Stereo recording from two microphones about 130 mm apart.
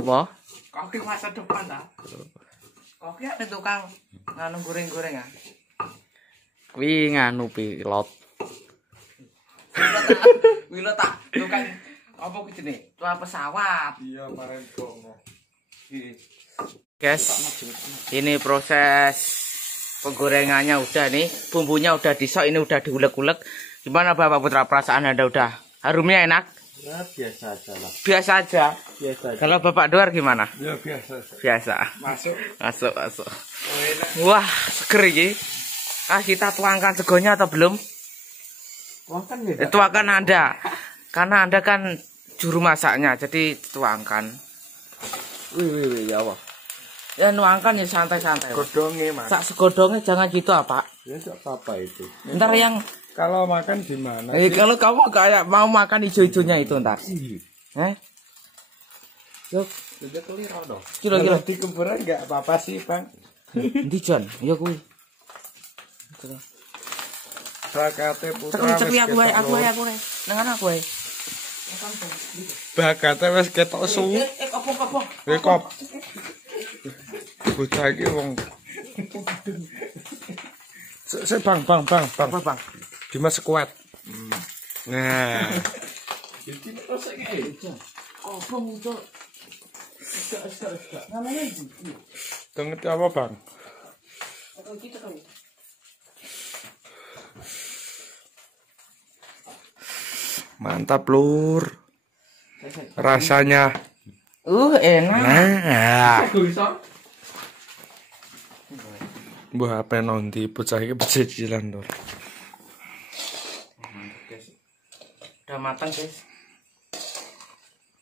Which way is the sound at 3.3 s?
15° left (ahead or behind).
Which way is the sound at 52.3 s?
45° right (ahead or behind).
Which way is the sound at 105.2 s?
5° right (ahead or behind).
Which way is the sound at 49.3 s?
45° right (ahead or behind).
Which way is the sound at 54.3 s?
50° right (ahead or behind).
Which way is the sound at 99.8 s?
10° right (ahead or behind).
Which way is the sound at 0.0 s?
5° left (ahead or behind).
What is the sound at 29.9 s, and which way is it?
Speech, 20° left (ahead or behind).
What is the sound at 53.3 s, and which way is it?
Speech, 60° left (ahead or behind).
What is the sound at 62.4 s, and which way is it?
Speech, 45° left (ahead or behind).